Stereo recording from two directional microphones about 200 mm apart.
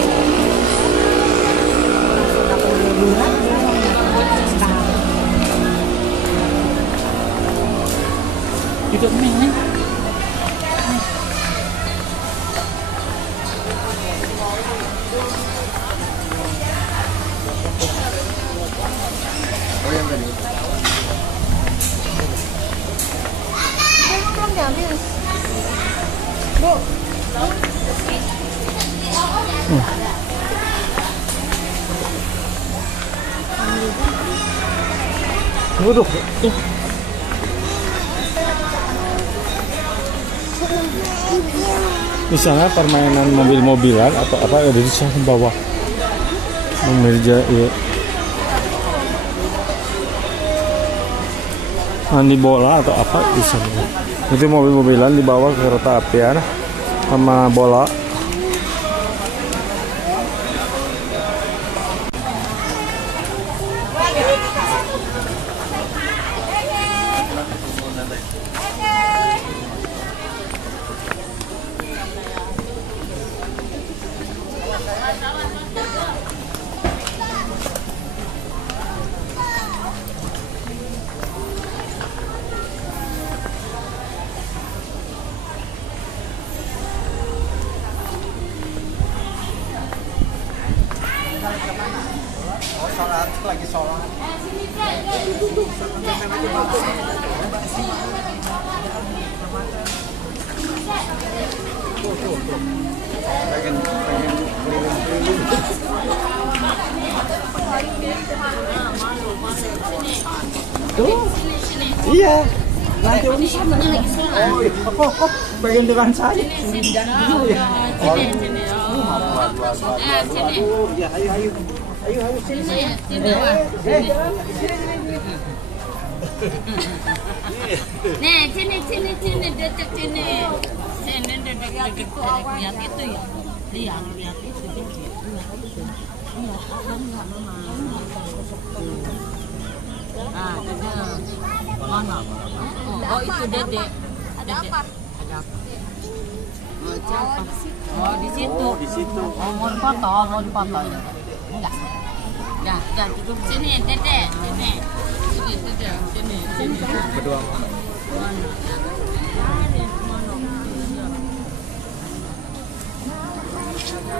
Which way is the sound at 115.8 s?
20° right (ahead or behind).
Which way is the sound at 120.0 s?
50° left (ahead or behind).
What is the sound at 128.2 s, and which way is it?
Speech, 50° left (ahead or behind).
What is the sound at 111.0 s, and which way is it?
Speech, 10° left (ahead or behind).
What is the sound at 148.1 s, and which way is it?
Speech, 35° right (ahead or behind).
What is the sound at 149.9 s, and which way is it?
Speech, 20° right (ahead or behind).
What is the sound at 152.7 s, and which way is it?
Speech, 50° right (ahead or behind).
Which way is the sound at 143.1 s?
30° right (ahead or behind).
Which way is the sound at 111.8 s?
40° left (ahead or behind).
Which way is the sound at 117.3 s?
45° left (ahead or behind).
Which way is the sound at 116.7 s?
45° left (ahead or behind).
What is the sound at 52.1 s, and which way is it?
Speech, 30° left (ahead or behind).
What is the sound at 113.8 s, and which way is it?
Speech, 50° left (ahead or behind).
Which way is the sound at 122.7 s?
50° left (ahead or behind).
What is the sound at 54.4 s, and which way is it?
Speech, 20° right (ahead or behind).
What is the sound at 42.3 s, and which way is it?
Speech, 40° left (ahead or behind).